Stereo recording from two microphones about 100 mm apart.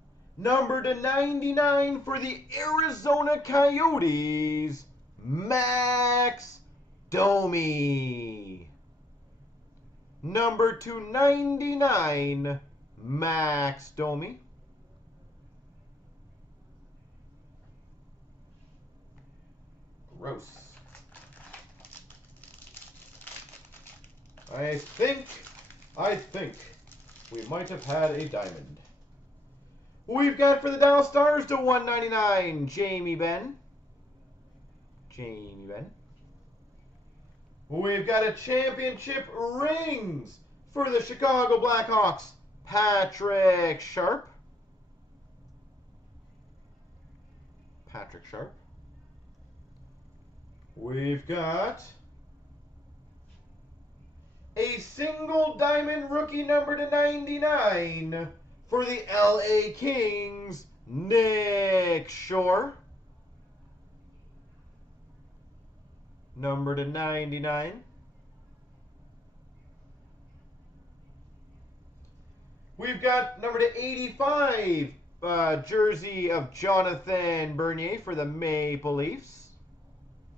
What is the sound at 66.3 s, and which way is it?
A man's voice, 40° left (ahead or behind).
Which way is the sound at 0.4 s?
30° left (ahead or behind).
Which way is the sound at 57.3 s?
30° right (ahead or behind).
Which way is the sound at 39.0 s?
30° left (ahead or behind).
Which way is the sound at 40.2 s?
35° left (ahead or behind).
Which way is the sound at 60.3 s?
35° left (ahead or behind).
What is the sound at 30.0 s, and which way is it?
A man's voice, 35° left (ahead or behind).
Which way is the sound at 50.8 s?
35° left (ahead or behind).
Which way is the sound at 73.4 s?
25° left (ahead or behind).